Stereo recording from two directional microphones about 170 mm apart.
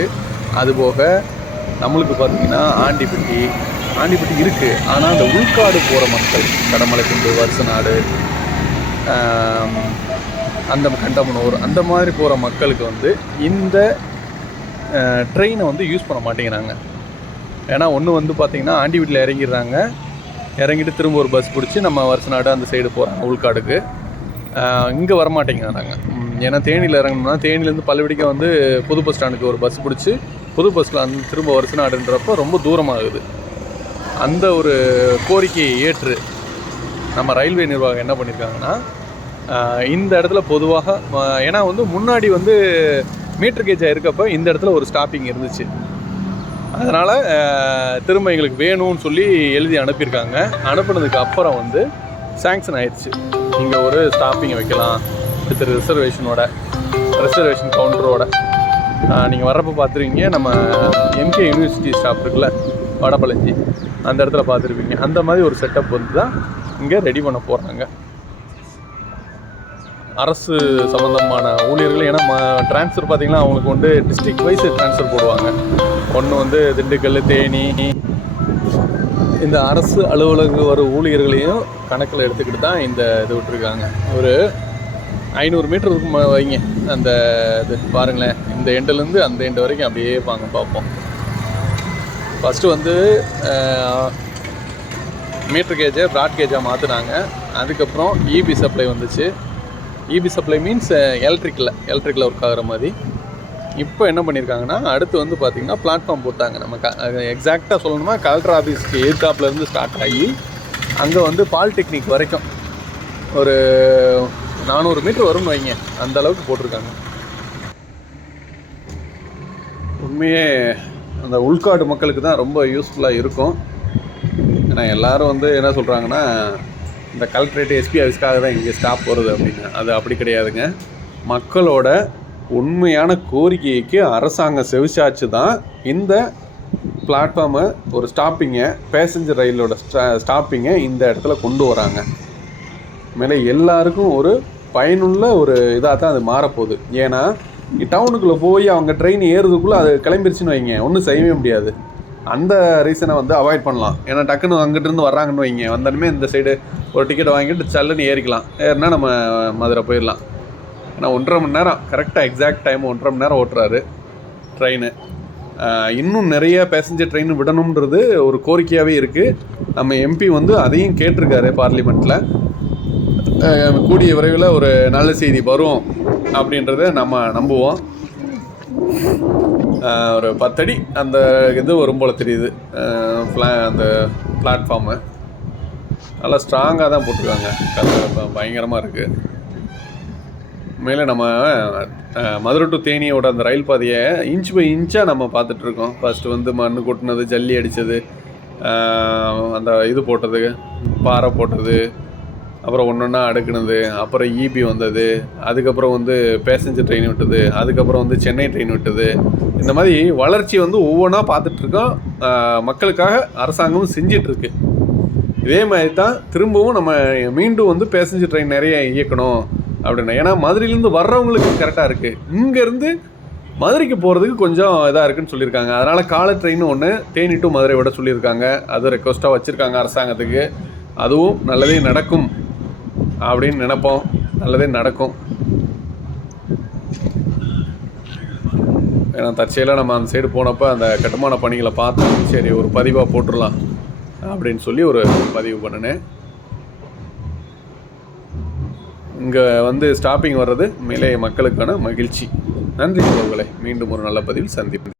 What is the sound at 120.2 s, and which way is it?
Speech, 10° left (ahead or behind).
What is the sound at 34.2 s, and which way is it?
Speech, 15° left (ahead or behind).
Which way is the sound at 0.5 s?
20° left (ahead or behind).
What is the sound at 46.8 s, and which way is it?
Speech, 5° left (ahead or behind).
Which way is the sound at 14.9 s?
15° left (ahead or behind).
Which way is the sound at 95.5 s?
Centre (ahead or behind).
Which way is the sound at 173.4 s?
20° left (ahead or behind).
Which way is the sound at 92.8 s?
5° right (ahead or behind).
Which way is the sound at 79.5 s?
15° left (ahead or behind).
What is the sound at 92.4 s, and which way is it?
Speech, centre (ahead or behind).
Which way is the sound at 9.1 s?
20° left (ahead or behind).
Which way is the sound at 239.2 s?
10° left (ahead or behind).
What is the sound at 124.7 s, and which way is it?
Speech, 25° left (ahead or behind).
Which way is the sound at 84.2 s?
5° left (ahead or behind).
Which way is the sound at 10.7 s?
20° left (ahead or behind).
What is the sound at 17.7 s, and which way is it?
Speech, 15° left (ahead or behind).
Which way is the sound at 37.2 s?
15° left (ahead or behind).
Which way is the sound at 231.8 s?
10° left (ahead or behind).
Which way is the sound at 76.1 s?
5° left (ahead or behind).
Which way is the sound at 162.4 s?
10° left (ahead or behind).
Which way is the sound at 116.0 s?
15° left (ahead or behind).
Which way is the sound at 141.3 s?
30° left (ahead or behind).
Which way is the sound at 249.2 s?
10° left (ahead or behind).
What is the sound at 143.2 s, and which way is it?
Speech, 15° left (ahead or behind).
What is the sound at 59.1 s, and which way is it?
Speech, 10° left (ahead or behind).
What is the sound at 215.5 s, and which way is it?
A man's voice, 15° left (ahead or behind).